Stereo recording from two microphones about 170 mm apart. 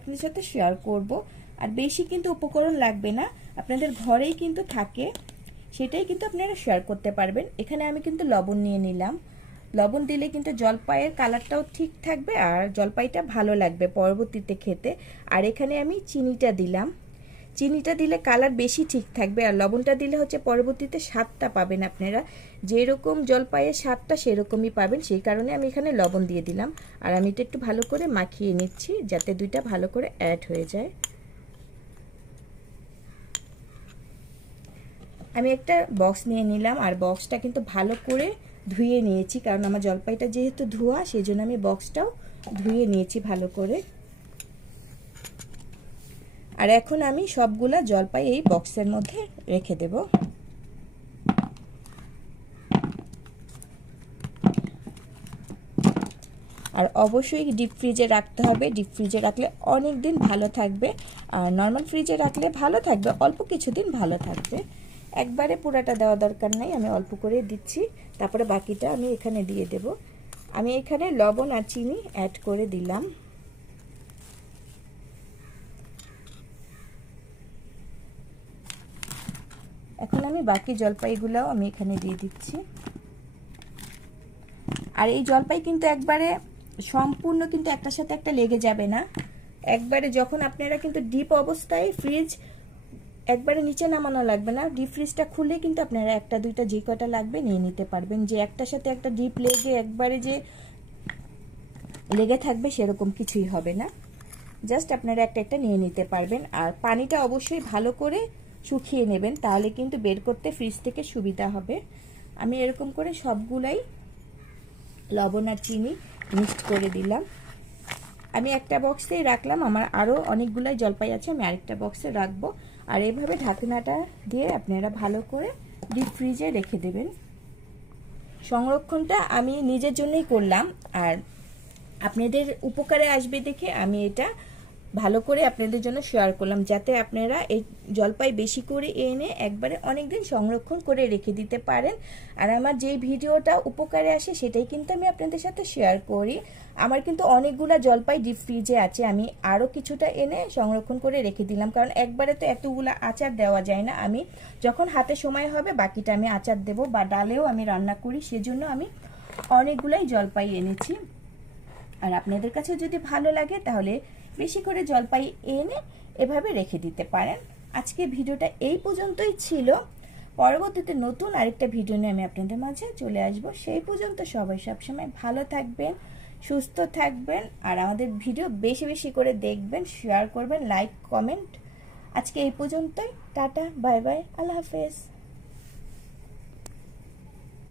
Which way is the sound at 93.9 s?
35° right (ahead or behind).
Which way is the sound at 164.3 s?
45° right (ahead or behind).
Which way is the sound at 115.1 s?
45° right (ahead or behind).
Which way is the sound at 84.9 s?
25° right (ahead or behind).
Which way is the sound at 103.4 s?
50° right (ahead or behind).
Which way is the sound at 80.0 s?
25° right (ahead or behind).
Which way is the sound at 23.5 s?
65° right (ahead or behind).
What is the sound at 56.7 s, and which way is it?
Speech, 35° right (ahead or behind).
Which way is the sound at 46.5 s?
50° right (ahead or behind).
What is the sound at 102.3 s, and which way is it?
A woman's voice, 35° right (ahead or behind).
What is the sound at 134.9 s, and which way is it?
A woman's voice, 30° right (ahead or behind).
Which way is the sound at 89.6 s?
55° right (ahead or behind).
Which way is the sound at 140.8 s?
70° right (ahead or behind).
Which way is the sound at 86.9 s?
25° right (ahead or behind).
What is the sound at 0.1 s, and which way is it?
A woman's voice, 45° right (ahead or behind).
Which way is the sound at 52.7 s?
20° right (ahead or behind).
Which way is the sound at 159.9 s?
45° right (ahead or behind).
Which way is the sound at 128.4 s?
25° right (ahead or behind).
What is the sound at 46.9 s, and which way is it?
A woman's voice, 45° right (ahead or behind).